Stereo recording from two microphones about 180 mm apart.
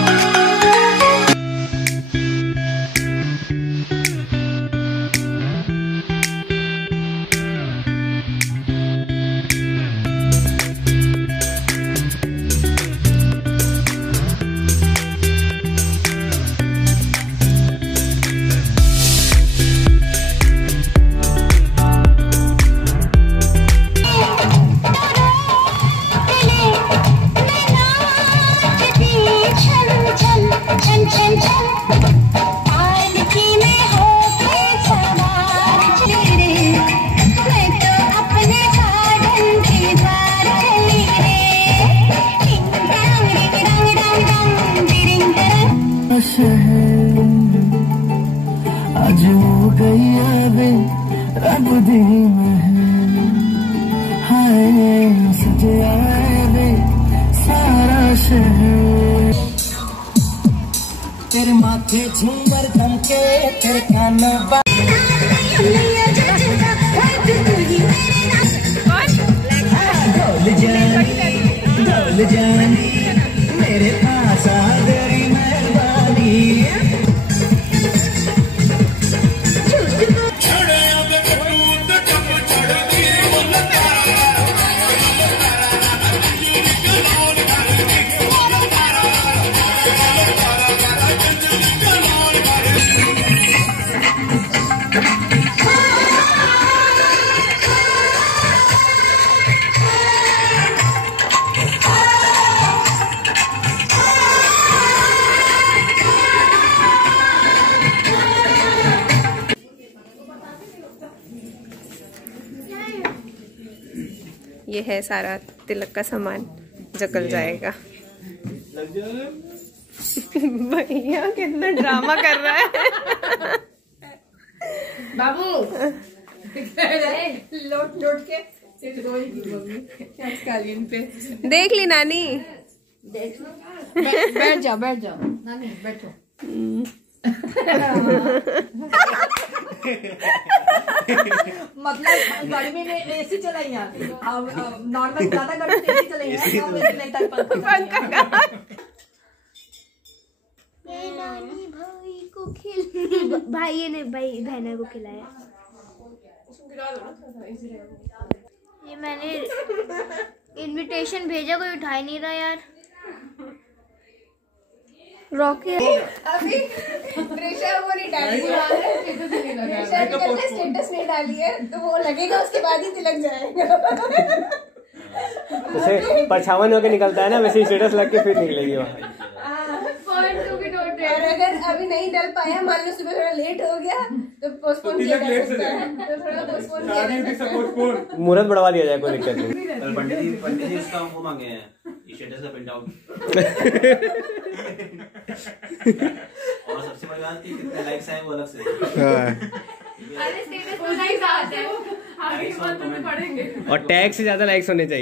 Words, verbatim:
आज हो गई वे रब दी महल हाय सजया वे सारा शहर। तेरे माथे झूमर दमके तेरे कान ढोल जानी ढोल जानी मेरे पास आ तेरी मेहरबानी। ये है सारा तिलक का सामान जो कल जाएगा। भैया कितना ड्रामा कर रहा है बाबू। लोट लोट के कालीन पे देख ली नानी। देख बैठ जाओ बैठ जाओ नानी बैठो। मतलब गर्मी में एसी चलाई नॉर्मल ज्यादा गर्मी में एसी चलाई नानी भाई को खिल भाई ने भाई बहना को खिलाया। ये मैंने इनविटेशन भेजा कोई उठा ही नहीं रहा यार। रॉकी अभी प्रेशर वो नहीं डाली है स्टेटस नहीं डाली है तो वो लगेगा उसके बाद ही तिलक जाएगा। जैसे परछावन होके निकलता है ना वैसे स्टेटस लग के फिर निकलेगी वहाँ। और अगर अभी नहीं डल पाया मान लो सुबह थोड़ा लेट हो गया तो पोस्टपोन किया जा सकता है। तो थोड़ा पोस्टपोन किया मुहूर्त बढ़वा दिया जाए कोई दिक्कत नहीं। कल पंडित जी पंडित जी इसका वो मांगे हैं स्टेटस का प्रिंट आउट। और सबसे बड़ी बात कि कितने लाइक्स आए वो अलग से। अरे स्टेटस तो लाइक्स आते हैं आगे बात में पढ़ेंगे और टैग से ज्यादा लाइक्स होने चाहिए।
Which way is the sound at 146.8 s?
10° right (ahead or behind).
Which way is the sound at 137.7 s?
20° right (ahead or behind).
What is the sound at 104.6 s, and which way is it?
Music, 55° left (ahead or behind).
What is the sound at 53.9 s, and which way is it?
Music, 40° left (ahead or behind).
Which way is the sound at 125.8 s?
15° right (ahead or behind).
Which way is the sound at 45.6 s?
40° left (ahead or behind).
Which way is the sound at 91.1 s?
50° left (ahead or behind).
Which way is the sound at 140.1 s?
10° right (ahead or behind).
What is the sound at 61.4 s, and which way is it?
Music, 40° left (ahead or behind).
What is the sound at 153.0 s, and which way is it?
A woman's voice, 10° left (ahead or behind).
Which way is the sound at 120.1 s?
Centre (ahead or behind).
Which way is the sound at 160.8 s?
5° left (ahead or behind).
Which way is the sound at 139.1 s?
Centre (ahead or behind).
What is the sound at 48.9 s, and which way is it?
Music, 35° left (ahead or behind).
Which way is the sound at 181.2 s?
25° left (ahead or behind).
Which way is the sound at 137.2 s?
55° right (ahead or behind).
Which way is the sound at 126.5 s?
10° right (ahead or behind).